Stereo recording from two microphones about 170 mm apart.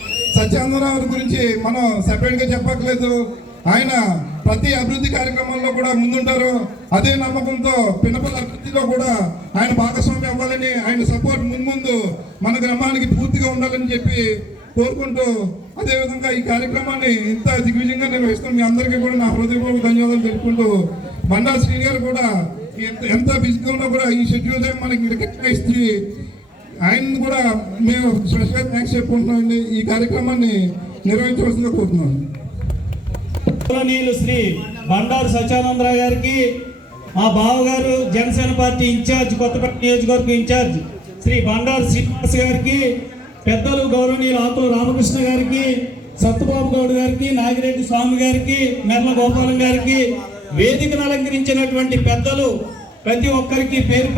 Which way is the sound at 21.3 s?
30° right (ahead or behind).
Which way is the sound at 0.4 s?
25° right (ahead or behind).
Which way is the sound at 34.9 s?
20° left (ahead or behind).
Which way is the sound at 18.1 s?
25° right (ahead or behind).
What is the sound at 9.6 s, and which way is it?
A man's voice, 30° right (ahead or behind).